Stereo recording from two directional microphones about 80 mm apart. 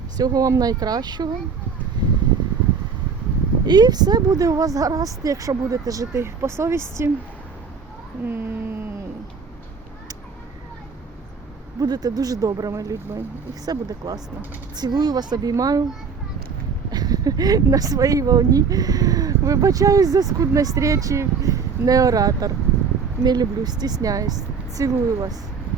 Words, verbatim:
Всього вам найкращого. І все буде у вас гаразд, якщо будете жити по совісті. Будете дуже добрими людьми. І все буде класно. Цілую вас, обіймаю на своїй волні. Вибачаюсь за скудність речі. Не оратор. Не люблю, стісняюсь. Цілую вас.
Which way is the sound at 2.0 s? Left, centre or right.
Right.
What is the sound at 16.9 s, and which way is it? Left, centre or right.
Speech, right.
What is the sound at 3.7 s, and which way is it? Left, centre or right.
Speech, right.